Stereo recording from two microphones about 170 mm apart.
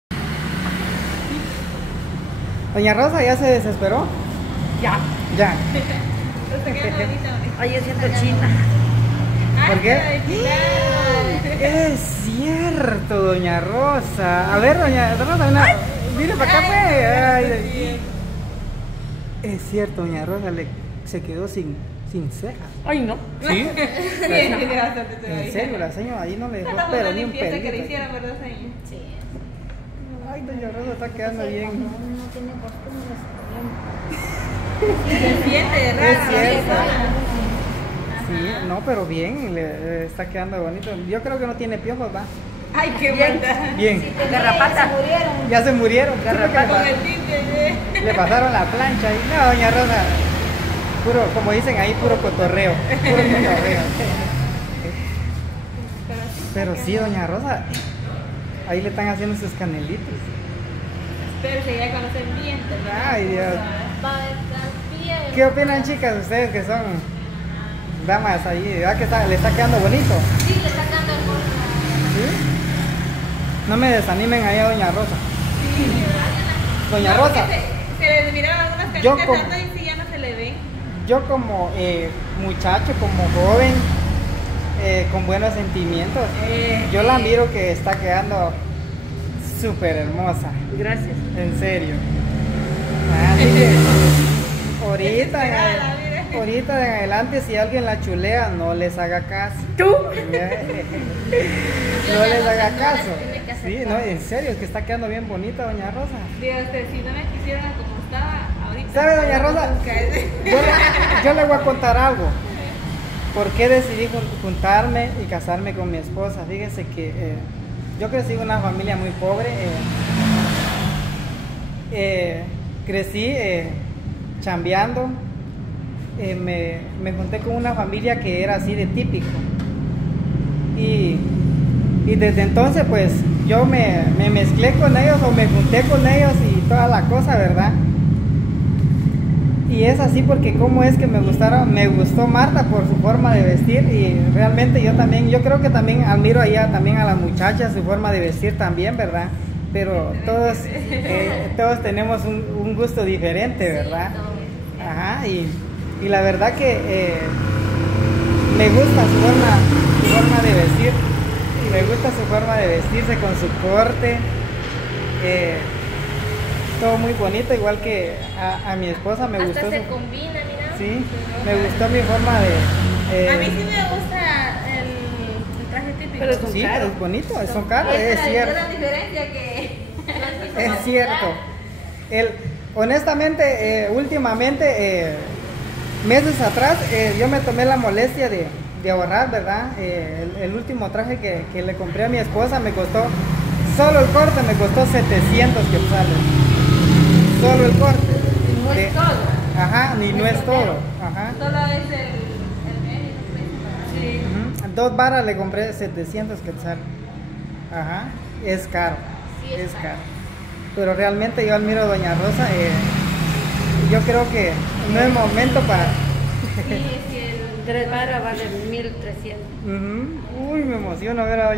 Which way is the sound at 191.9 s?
15° right (ahead or behind).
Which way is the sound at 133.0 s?
10° right (ahead or behind).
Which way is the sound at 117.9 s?
15° right (ahead or behind).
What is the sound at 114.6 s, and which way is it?
Speech, 10° right (ahead or behind).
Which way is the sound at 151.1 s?
15° right (ahead or behind).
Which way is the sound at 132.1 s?
10° right (ahead or behind).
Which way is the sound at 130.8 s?
15° right (ahead or behind).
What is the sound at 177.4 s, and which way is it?
Speech, 15° right (ahead or behind).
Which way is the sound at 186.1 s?
15° right (ahead or behind).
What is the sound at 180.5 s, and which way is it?
A woman's voice, 20° right (ahead or behind).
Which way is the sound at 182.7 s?
20° right (ahead or behind).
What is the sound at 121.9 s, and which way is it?
Speech, 10° right (ahead or behind).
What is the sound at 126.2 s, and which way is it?
Speech, 10° right (ahead or behind).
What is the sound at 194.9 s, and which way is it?
Speech, 10° right (ahead or behind).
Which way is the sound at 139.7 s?
15° right (ahead or behind).